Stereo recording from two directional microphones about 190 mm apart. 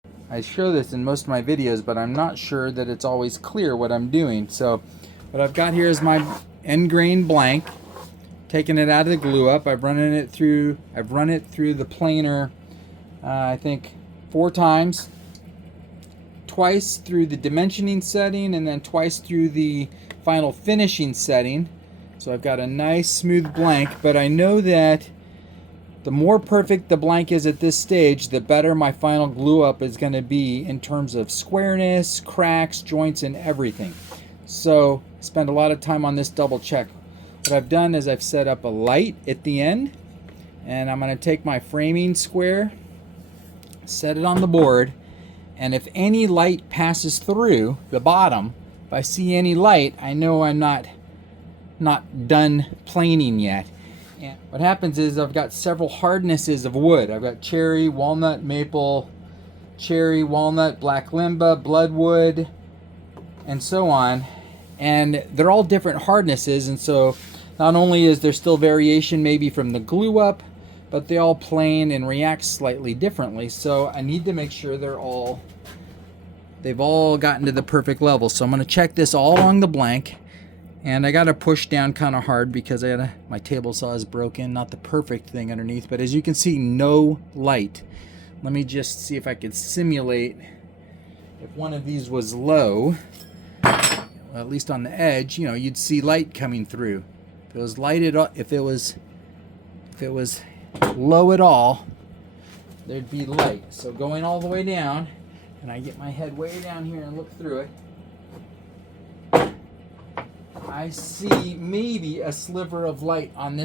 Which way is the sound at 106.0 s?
20° right (ahead or behind).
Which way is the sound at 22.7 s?
40° right (ahead or behind).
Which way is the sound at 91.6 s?
35° right (ahead or behind).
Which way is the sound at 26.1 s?
30° right (ahead or behind).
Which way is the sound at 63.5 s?
25° right (ahead or behind).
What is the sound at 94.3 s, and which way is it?
Speech, 50° right (ahead or behind).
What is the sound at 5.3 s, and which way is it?
Speech, 35° right (ahead or behind).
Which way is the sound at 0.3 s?
15° right (ahead or behind).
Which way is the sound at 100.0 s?
50° right (ahead or behind).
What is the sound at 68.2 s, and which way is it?
Speech, 25° right (ahead or behind).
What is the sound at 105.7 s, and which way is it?
Speech, 45° right (ahead or behind).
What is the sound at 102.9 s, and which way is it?
Speech, 25° right (ahead or behind).